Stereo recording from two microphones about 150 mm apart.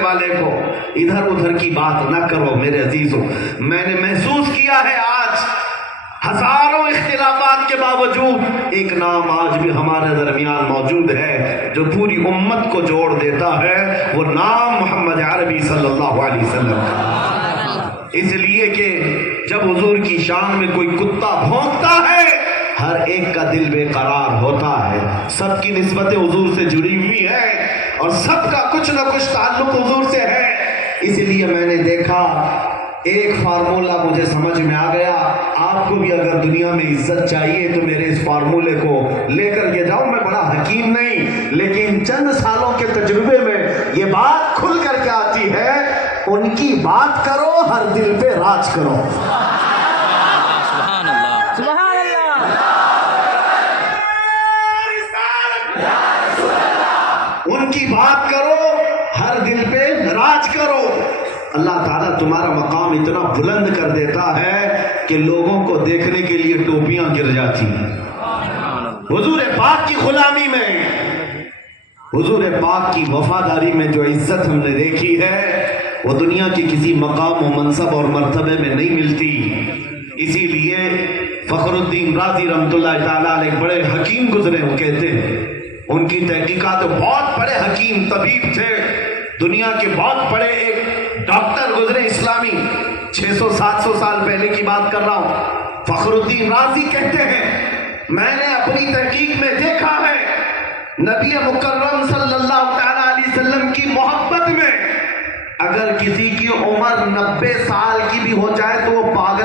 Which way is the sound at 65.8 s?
35° left (ahead or behind).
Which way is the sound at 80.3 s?
25° left (ahead or behind).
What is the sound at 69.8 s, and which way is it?
A man's voice, 30° left (ahead or behind).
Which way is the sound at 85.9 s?
25° left (ahead or behind).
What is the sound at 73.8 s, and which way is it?
A man's voice, 30° left (ahead or behind).